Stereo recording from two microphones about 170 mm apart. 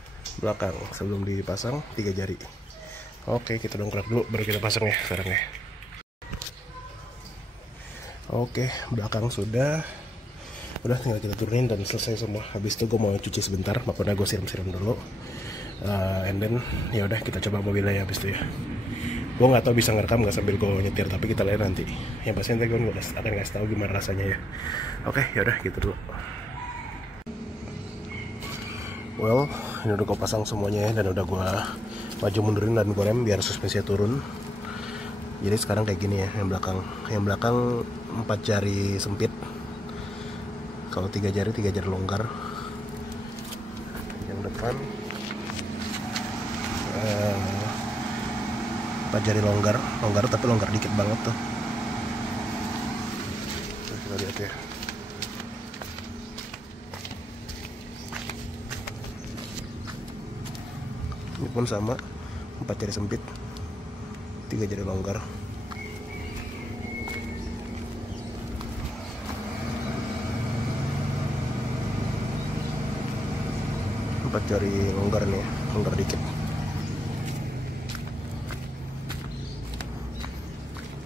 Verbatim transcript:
belakang sebelum dipasang tiga jari. Oke, kita dongkrak dulu baru kita pasang ya sekarang ya. Oke, belakang sudah udah tinggal kita turunin dan selesai semua. Habis itu gue mau cuci sebentar, makanya gue siram-siram dulu. Uh, and then ya udah kita coba mobilnya ya habis itu ya. Gue nggak tahu bisa ngerekam nggak sambil gue nyetir, tapi kita lihat nanti. Yang pasti nanti gue akan kasih tahu gimana rasanya ya. Oke, yaudah gitu dulu. Well, ini udah gue pasang semuanya ya, dan udah gue maju mundurin dan gue rem biar suspensinya turun. Jadi sekarang kayak gini ya, yang belakang, yang belakang empat jari sempit. Kalau tiga jari, tiga jari longgar. Yang depan uh, empat jari longgar, longgar tapi longgar dikit banget tuh. Nah, kita lihat ya. Ini pun sama, empat jari sempit, tiga jari longgar. Empat jari longgar nih, longgar dikit.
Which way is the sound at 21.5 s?
35° left (ahead or behind).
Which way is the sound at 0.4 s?
10° left (ahead or behind).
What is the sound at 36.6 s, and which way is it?
Speech, 30° left (ahead or behind).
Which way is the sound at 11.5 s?
40° left (ahead or behind).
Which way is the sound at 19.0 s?
45° left (ahead or behind).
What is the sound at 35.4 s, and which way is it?
Speech, 5° right (ahead or behind).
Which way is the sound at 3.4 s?
25° left (ahead or behind).